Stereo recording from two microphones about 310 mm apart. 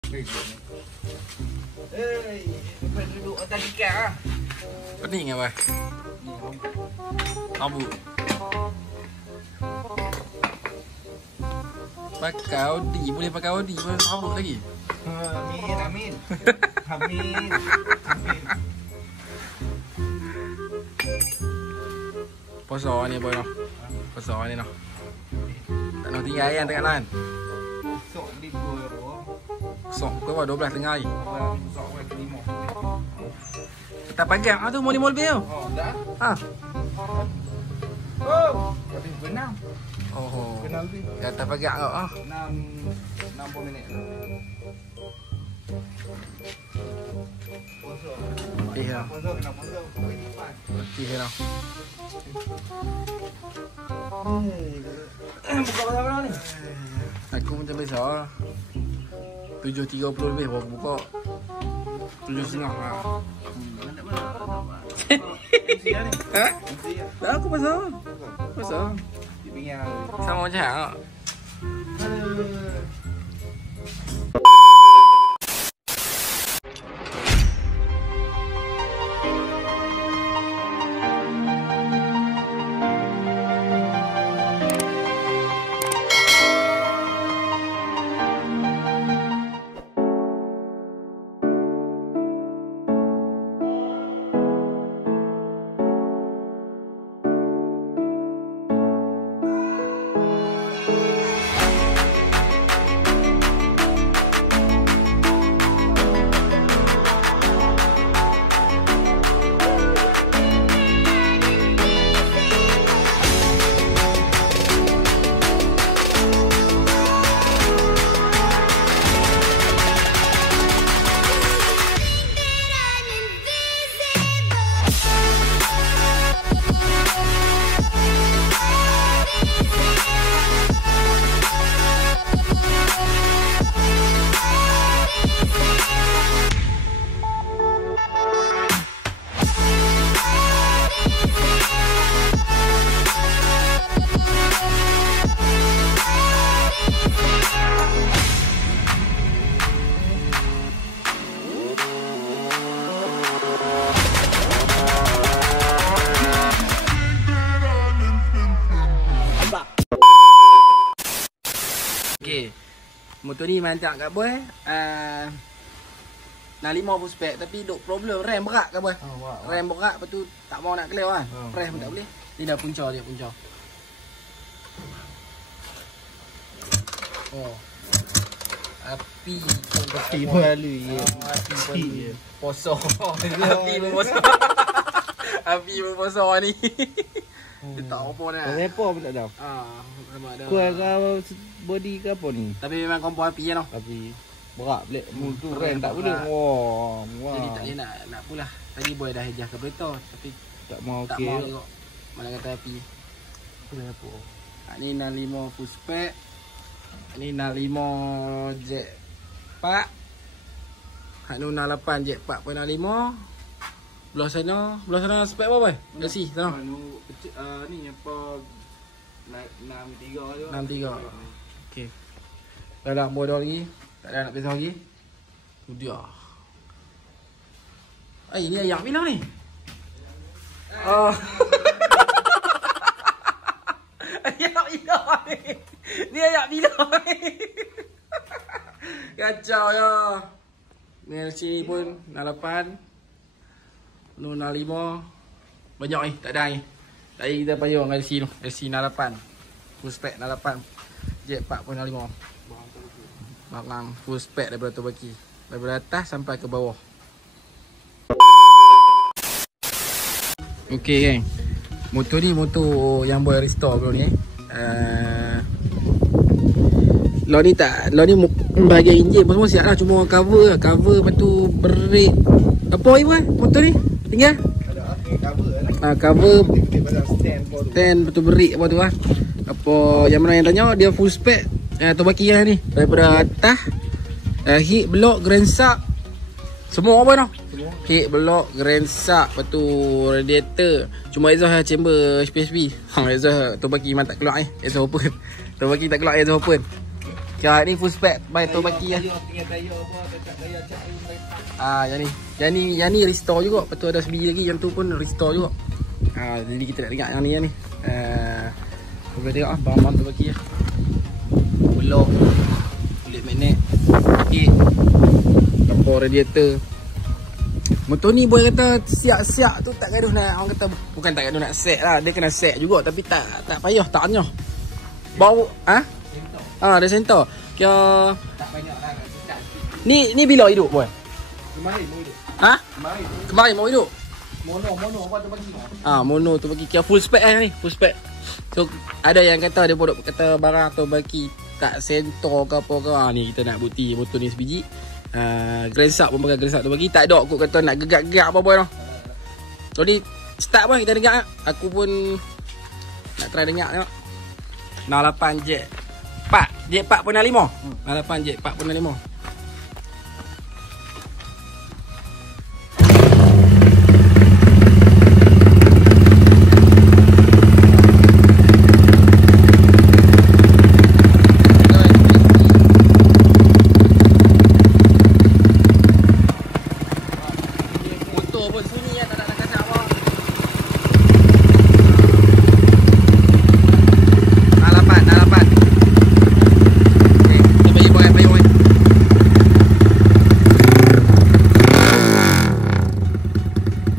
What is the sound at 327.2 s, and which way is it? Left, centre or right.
Speech, centre.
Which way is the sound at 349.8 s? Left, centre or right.
Centre.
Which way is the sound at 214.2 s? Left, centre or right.
Centre.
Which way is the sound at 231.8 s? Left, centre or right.
Centre.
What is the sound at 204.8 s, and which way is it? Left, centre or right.
Speech, centre.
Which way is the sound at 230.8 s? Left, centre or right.
Centre.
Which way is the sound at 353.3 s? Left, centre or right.
Centre.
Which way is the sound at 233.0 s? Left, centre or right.
Centre.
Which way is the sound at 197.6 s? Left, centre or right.
Centre.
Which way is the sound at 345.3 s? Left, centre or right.
Left.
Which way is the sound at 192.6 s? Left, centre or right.
Centre.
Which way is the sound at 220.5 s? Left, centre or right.
Centre.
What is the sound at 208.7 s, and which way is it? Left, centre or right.
A man's voice, centre.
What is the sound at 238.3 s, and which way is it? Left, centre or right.
Chuckle, centre.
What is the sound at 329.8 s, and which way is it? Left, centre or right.
Speech, centre.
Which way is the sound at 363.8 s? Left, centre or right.
Centre.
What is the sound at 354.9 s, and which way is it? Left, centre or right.
Speech, centre.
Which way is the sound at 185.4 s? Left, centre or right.
Centre.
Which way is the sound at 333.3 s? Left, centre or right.
Centre.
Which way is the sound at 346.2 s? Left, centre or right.
Left.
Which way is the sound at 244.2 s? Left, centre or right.
Centre.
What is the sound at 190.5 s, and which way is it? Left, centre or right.
Speech, left.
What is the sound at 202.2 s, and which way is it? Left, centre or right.
Speech, centre.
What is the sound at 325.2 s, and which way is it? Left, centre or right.
Speech, centre.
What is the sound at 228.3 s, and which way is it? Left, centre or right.
Speech, centre.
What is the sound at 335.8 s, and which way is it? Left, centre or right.
Speech, centre.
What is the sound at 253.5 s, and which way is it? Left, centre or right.
Speech, centre.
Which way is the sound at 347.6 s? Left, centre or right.
Centre.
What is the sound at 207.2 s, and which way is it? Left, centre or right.
Speech, centre.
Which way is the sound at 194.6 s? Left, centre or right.
Left.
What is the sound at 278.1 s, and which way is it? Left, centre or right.
Speech, centre.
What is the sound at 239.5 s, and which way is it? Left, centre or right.
Speech, centre.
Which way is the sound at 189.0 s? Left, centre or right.
Left.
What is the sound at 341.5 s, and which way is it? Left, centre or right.
Speech, centre.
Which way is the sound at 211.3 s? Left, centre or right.
Centre.